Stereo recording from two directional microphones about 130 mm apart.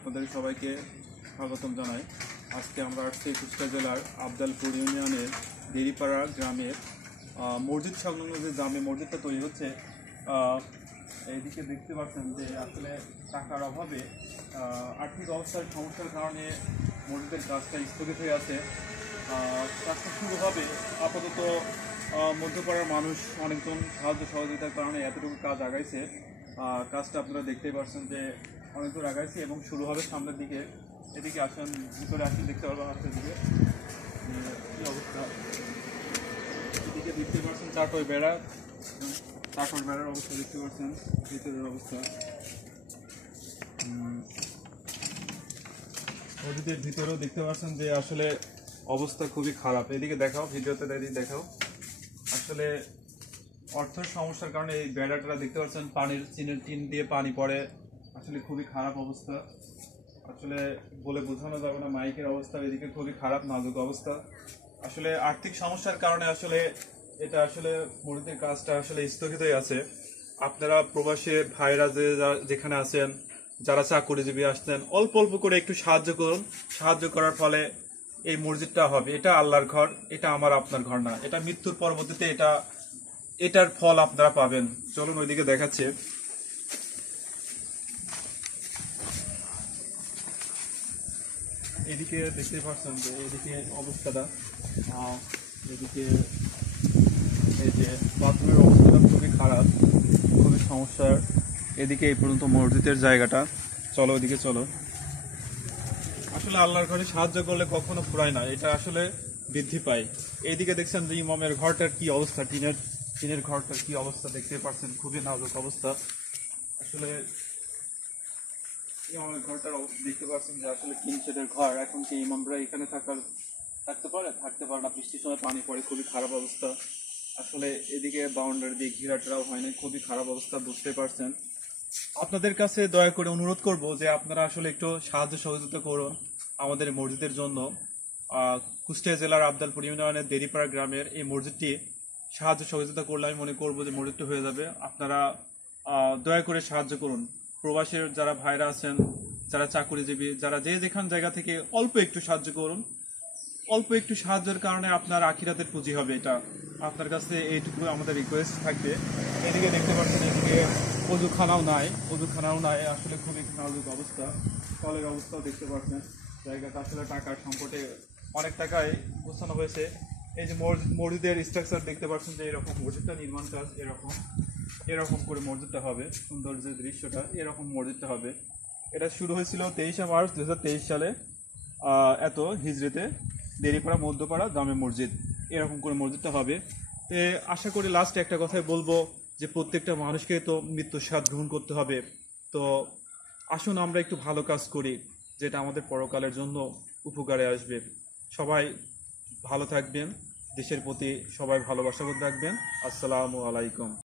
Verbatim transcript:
আপনাদের সবাইকে স্বাগতম জানাই। আজকে আমরা আসছি কুষ্টিয়া জেলার আবদালপুর ইউনিয়নের দেরিপাড়া গ্রামের মসজিদ সংলগ্ন যে জামে মসজিদটা তৈরি হচ্ছে, এইদিকে দেখতে পাচ্ছেন যে আসলে টাকার অভাবে আর্থিক অবস্থার সমস্যার কারণে মসজিদের কাজটা স্থগিত হয়ে আছে। কাজটা শুরু হবে আপাতত মধ্যপাড়ার মানুষ অনেকজন সাহায্য সহযোগিতার কারণে এতটুকু কাজ আগাইছে। কাজটা আপনারা দেখতেই পাচ্ছেন যে অনেক দূর আগাইছে এবং শুরু হবে সামনের দিকে। এদিকে আসেন, ভিতরে আসেন, দেখতে পারবেন আসলে দিকে কী অবস্থা। এদিকে দেখতে পাচ্ছেন চাটই বেড়া, চাটই বেড়ার অবস্থা দেখতে পাচ্ছেন, ভিতরের অবস্থা। মসজিদের ভিতরেও দেখতে পাচ্ছেন যে আসলে অবস্থা খুবই খারাপ। এদিকে দেখাও, ভিডিওতে এদিকে দেখাও। আসলে অর্থের সমস্যার কারণে এই বেড়াটা দেখতে পাচ্ছেন পানির চিনের টিন দিয়ে পানি পড়ে, আসলে খুবই খারাপ অবস্থা। আসলে বলে বোঝানো যাবে না, মাইকের অবস্থা এদিকে খুবই খারাপ, নাজুক অবস্থা। আসলে আর্থিক সমস্যার কারণে আসলে এটা আসলে মসজিদের কাজটা আসলে স্থগিত হয়ে আছে। আপনারা প্রবাসী ভাইরা যে যেখানে আছেন, যারা চাকরিজীবী আসছেন, অল্প অল্প করে একটু সাহায্য করুন। সাহায্য করার ফলে এই মসজিদটা হবে। এটা আল্লাহর ঘর, এটা আমার আপনার ঘর না। এটা মৃত্যুর পরবর্তীতে এটা এটার ফল আপনারা পাবেন। চলুন ওইদিকে দেখাচ্ছে। এদিকে দেখতে পাচ্ছেন যে এদিকে অবস্থাটা, এদিকে এই যে বাথরুমের অবস্থাটা খুবই খারাপ, খুবই সমস্যার। এদিকে এই পর্যন্ত মসজিদের জায়গাটা। চলো ওইদিকে চলো। আসলে আল্লাহর ঘরে সাহায্য করলে কখনো ফুরায় না, এটা আসলে বৃদ্ধি পায়। এইদিকে দেখছেন যে ইমামের ঘরটার কি অবস্থা, টিনের টিনের ঘরটার কি অবস্থা দেখতে পাচ্ছেন, খুবই নাজুক অবস্থা। আসলে ইমামের ঘরটার অবস্থা দেখতে পাচ্ছেন যে আসলে টিন শেডের ঘর। এখন কি ইমামরা এখানে থাকার থাকতে পারে? থাকতে পারে না, বৃষ্টির সময় পানি পড়ে, খুবই খারাপ অবস্থা। আসলে এদিকে বাউন্ডারি দিয়ে ঘেরাটাও হয় না, খুবই খারাপ অবস্থা, বুঝতে পারছেন। আপনাদের কাছে দয়া করে অনুরোধ করব যে আপনারা আসলে একটু সাহায্য সহযোগিতা করুন আমাদের মসজিদের জন্য। কুষ্টিয়া জেলার আবদালপুর ইউনিয়নের দেরিপাড়া গ্রামের এই মসজিদটি সাহায্য সহযোগিতা করলে আমি মনে করবো যে মসজিদটি হয়ে যাবে। আপনারা দয়া করে সাহায্য করুন। প্রবাসীর যারা ভাইরা আছেন, যারা চাকরিজীবী, যারা যে যেখান জায়গা থেকে অল্প একটু সাহায্য করুন। অল্প একটু সাহায্যের কারণে আপনার আখিরাতের পুঁজি হবে। এটা আপনার কাছে এইটুকু আমাদের রিকোয়েস্ট থাকবে। এদিকে দেখতে পাচ্ছেন এদিকে অজুখানাও নাই, অজুখানাও নাই, আসলে খুবই নাজুক অবস্থা। কলের অবস্থাও দেখতে পাচ্ছেন। জায়গাটা আসলে টাকার সংকটে অনেক টাকায় গোছানো হয়েছে। এই যে মসজিদের স্ট্রাকচার দেখতে পাচ্ছেন যে এরকম মসজিদটা নির্মাণ কাজ এরকম এরকম করে মসজিদটা হবে। সুন্দর যে দৃশ্যটা, এরকম মসজিদটা হবে। এটা শুরু হয়েছিল তেইশে মার্চ দু হাজার তেইশ সালে এত হিজরিতে দেরিপাড়া মধ্যপাড়া জামে মসজিদ, এরকম করে মসজিদটা হবে। তো আশা করি লাস্টে একটা কথাই বলবো যে প্রত্যেকটা মানুষকে তো মৃত্যুর স্বাদ গ্রহণ করতে হবে। তো আসুন আমরা একটু ভালো কাজ করি, যেটা আমাদের পরকালের জন্য উপকারে আসবে। সবাই ভালো থাকবেন, দেশের প্রতি সবাই ভালোবাসা রাখবেন। আসসালামু আলাইকুম।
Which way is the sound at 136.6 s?
35° right (ahead or behind).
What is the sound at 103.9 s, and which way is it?
Speech, 35° right (ahead or behind).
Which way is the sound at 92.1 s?
25° right (ahead or behind).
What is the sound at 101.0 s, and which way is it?
Speech, centre (ahead or behind).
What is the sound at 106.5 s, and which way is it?
Speech, 40° right (ahead or behind).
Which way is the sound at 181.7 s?
30° right (ahead or behind).